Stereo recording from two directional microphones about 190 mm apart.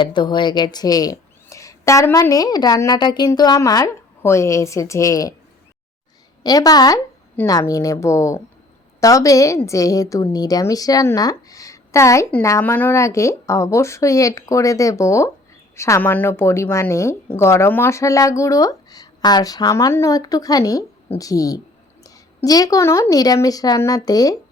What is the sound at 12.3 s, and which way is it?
Speech, 10° left (ahead or behind).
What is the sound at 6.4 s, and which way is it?
A woman's voice, 20° left (ahead or behind).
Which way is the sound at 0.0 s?
25° left (ahead or behind).